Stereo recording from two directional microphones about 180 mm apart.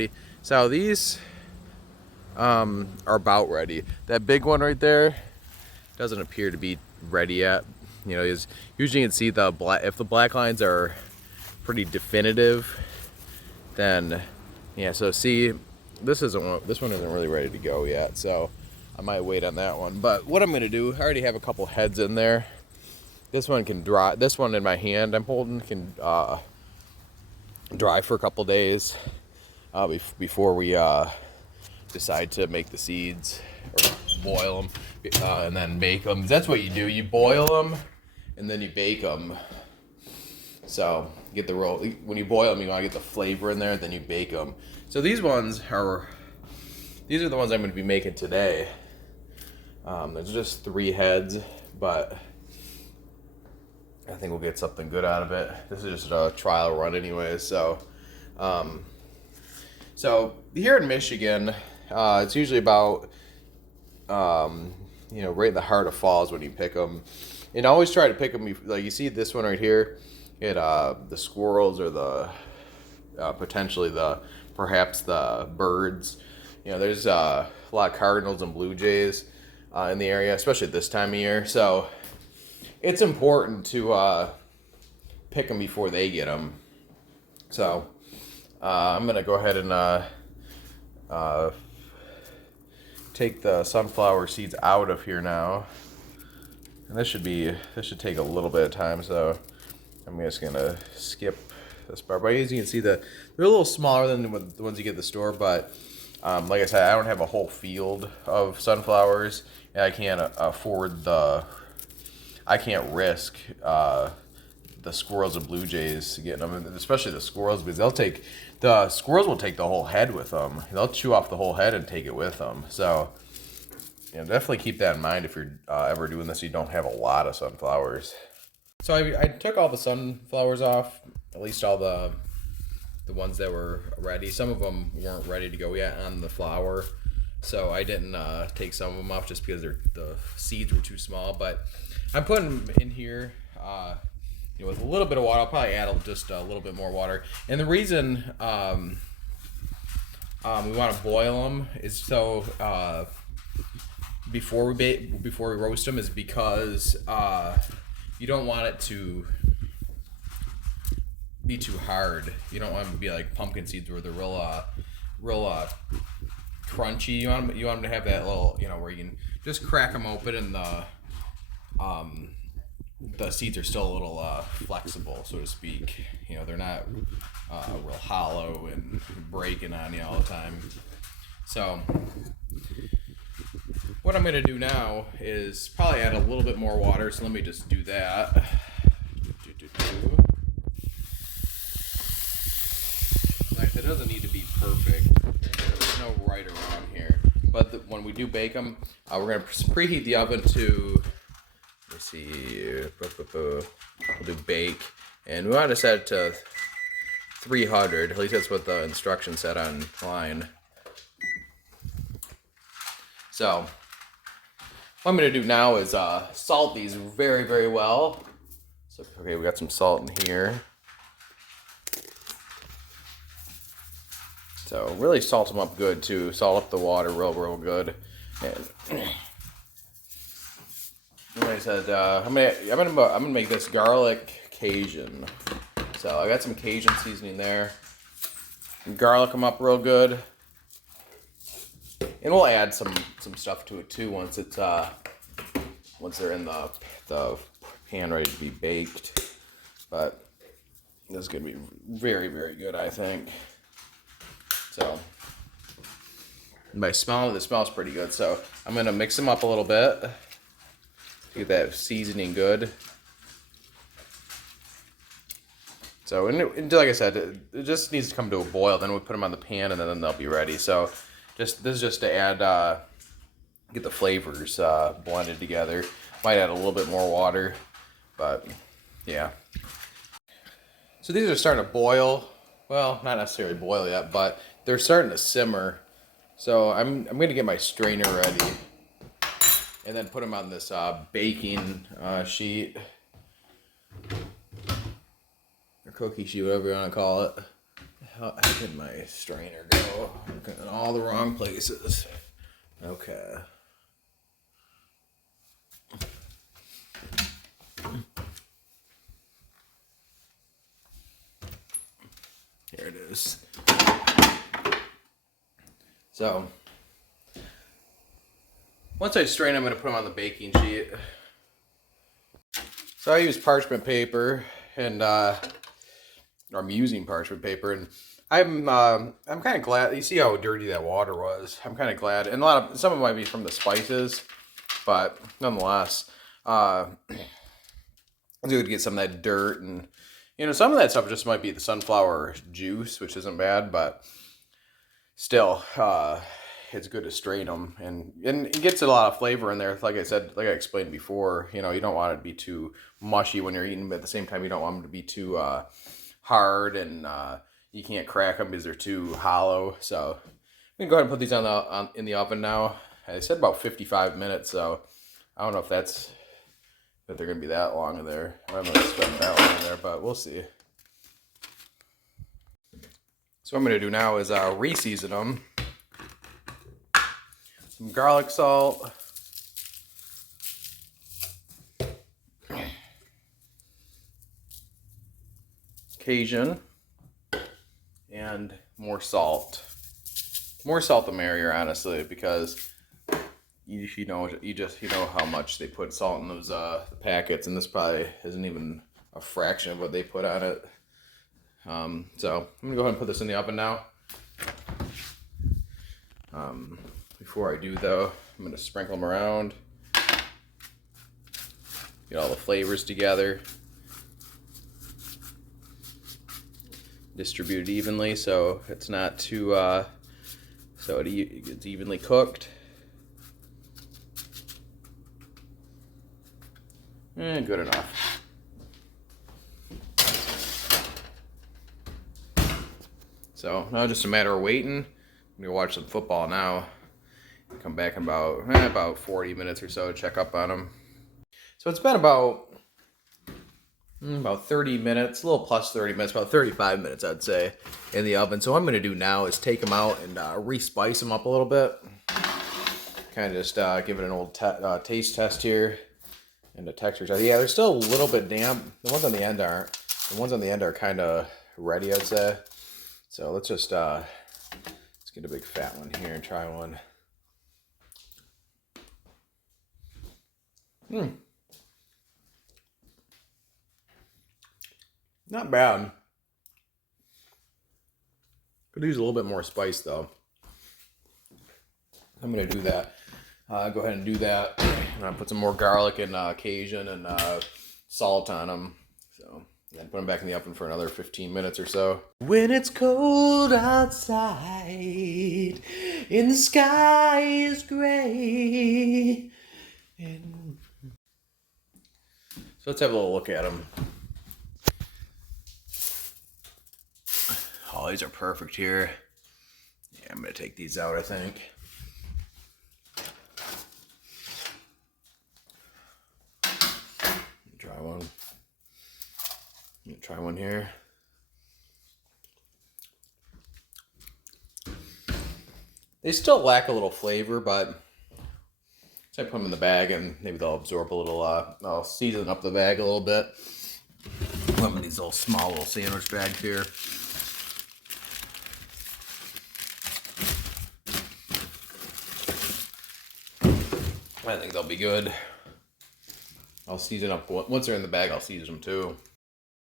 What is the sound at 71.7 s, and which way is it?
Speech, 10° right (ahead or behind).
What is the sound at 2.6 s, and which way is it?
Speech, 20° left (ahead or behind).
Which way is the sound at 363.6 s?
25° left (ahead or behind).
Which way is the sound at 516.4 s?
20° left (ahead or behind).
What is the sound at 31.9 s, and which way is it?
Speech, 40° left (ahead or behind).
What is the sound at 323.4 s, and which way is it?
Speech, 20° left (ahead or behind).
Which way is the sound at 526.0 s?
25° left (ahead or behind).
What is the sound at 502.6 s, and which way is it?
Speech, 5° left (ahead or behind).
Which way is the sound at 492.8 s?
15° right (ahead or behind).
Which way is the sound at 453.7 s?
25° left (ahead or behind).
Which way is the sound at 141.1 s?
30° left (ahead or behind).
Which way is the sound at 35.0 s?
60° left (ahead or behind).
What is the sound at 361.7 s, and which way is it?
Speech, centre (ahead or behind).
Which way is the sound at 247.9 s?
30° left (ahead or behind).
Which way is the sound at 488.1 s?
15° left (ahead or behind).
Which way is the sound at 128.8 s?
25° left (ahead or behind).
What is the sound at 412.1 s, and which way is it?
Speech, 5° right (ahead or behind).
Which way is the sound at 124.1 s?
10° left (ahead or behind).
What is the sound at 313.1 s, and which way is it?
Speech, 25° left (ahead or behind).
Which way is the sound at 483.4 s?
25° left (ahead or behind).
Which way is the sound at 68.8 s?
20° left (ahead or behind).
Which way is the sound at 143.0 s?
40° left (ahead or behind).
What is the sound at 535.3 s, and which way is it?
Speech, 25° left (ahead or behind).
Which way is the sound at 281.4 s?
25° left (ahead or behind).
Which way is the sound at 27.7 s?
35° left (ahead or behind).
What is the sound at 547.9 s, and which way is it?
Speech, 10° left (ahead or behind).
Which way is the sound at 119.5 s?
5° left (ahead or behind).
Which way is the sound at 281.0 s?
Centre (ahead or behind).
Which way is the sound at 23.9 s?
30° left (ahead or behind).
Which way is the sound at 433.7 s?
15° left (ahead or behind).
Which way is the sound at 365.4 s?
20° left (ahead or behind).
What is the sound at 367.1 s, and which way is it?
Speech, 20° left (ahead or behind).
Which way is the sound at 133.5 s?
50° left (ahead or behind).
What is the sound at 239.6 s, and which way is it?
Speech, 20° left (ahead or behind).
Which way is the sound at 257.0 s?
5° left (ahead or behind).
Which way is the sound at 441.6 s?
20° left (ahead or behind).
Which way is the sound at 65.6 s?
25° left (ahead or behind).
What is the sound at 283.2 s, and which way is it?
Speech, 35° left (ahead or behind).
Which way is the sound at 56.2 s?
30° left (ahead or behind).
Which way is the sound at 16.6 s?
30° left (ahead or behind).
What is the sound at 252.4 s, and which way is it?
Speech, 25° left (ahead or behind).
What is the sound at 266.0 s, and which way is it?
Speech, 20° left (ahead or behind).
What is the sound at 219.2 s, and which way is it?
Speech, 20° left (ahead or behind).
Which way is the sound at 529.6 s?
30° left (ahead or behind).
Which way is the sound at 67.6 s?
Centre (ahead or behind).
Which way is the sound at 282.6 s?
10° left (ahead or behind).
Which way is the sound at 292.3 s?
25° left (ahead or behind).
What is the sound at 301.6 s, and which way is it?
Speech, 25° left (ahead or behind).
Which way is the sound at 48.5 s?
30° left (ahead or behind).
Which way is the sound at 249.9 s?
20° left (ahead or behind).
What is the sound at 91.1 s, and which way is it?
Speech, 15° left (ahead or behind).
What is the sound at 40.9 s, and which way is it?
Speech, 20° left (ahead or behind).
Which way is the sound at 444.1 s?
5° left (ahead or behind).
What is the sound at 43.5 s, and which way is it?
Speech, 25° left (ahead or behind).